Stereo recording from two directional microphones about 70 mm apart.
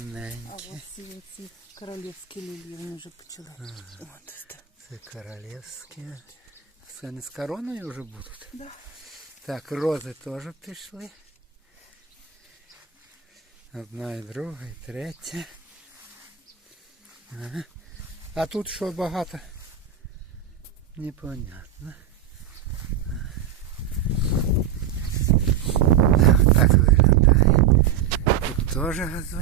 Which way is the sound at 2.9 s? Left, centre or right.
Left.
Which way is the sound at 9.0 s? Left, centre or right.
Centre.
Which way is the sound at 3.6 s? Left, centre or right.
Centre.